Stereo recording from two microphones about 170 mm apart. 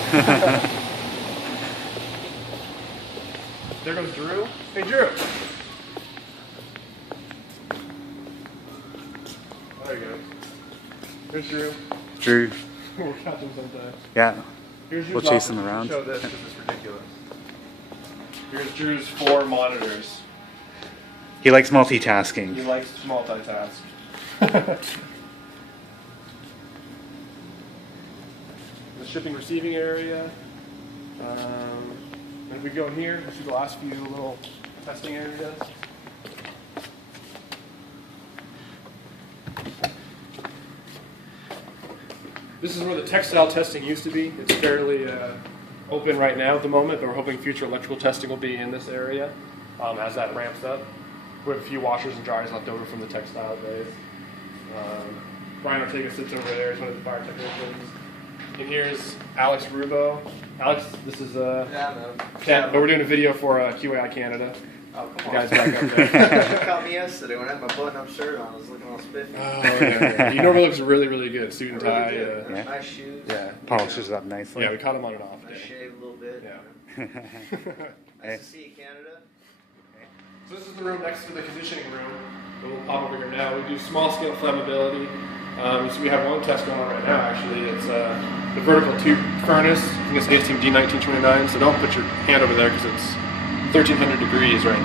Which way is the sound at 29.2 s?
20° left (ahead or behind).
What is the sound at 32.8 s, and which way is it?
Speech, 40° left (ahead or behind).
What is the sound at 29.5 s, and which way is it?
Speech, 40° left (ahead or behind).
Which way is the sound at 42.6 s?
60° right (ahead or behind).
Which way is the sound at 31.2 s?
60° left (ahead or behind).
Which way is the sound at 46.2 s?
50° right (ahead or behind).